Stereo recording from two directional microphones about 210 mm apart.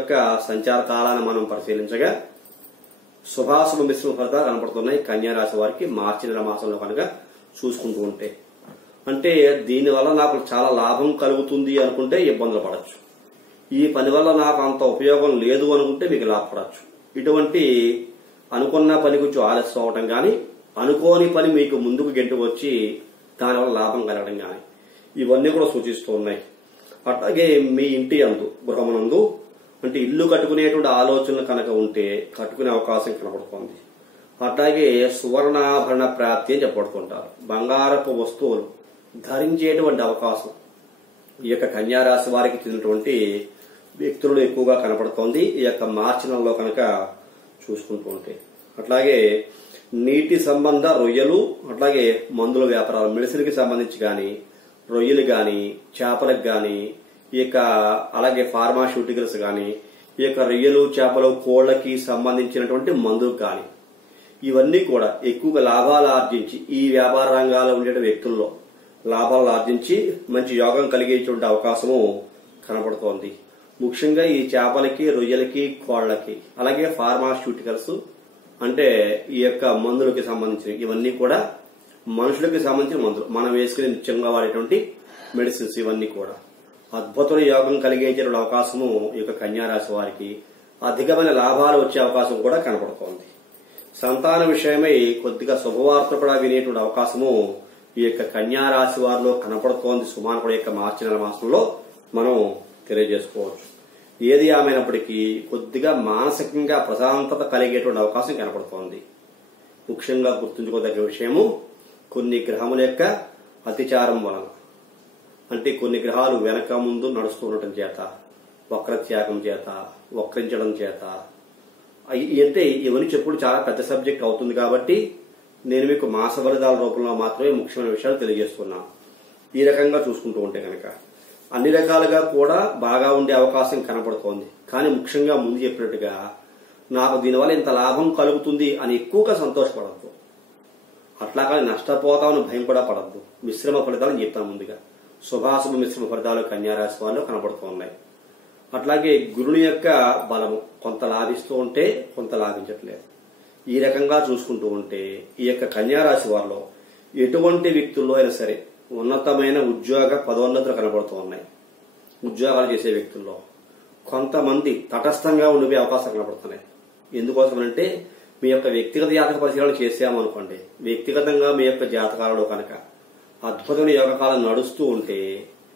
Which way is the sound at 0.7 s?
10° right (ahead or behind).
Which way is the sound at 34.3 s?
10° right (ahead or behind).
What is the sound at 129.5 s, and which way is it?
Speech, 10° right (ahead or behind).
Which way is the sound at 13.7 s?
10° right (ahead or behind).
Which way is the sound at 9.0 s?
10° right (ahead or behind).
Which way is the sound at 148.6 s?
10° right (ahead or behind).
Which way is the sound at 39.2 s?
10° right (ahead or behind).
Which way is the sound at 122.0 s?
10° right (ahead or behind).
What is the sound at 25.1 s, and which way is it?
A man's voice, 10° right (ahead or behind).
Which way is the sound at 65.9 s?
10° right (ahead or behind).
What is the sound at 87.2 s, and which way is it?
Speech, 10° right (ahead or behind).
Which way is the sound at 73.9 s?
10° right (ahead or behind).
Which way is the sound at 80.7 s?
5° right (ahead or behind).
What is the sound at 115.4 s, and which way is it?
Speech, 10° right (ahead or behind).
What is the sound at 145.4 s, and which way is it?
A man's voice, 10° right (ahead or behind).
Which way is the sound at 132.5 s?
10° right (ahead or behind).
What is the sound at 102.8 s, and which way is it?
Speech, 10° right (ahead or behind).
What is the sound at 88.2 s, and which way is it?
Speech, 10° right (ahead or behind).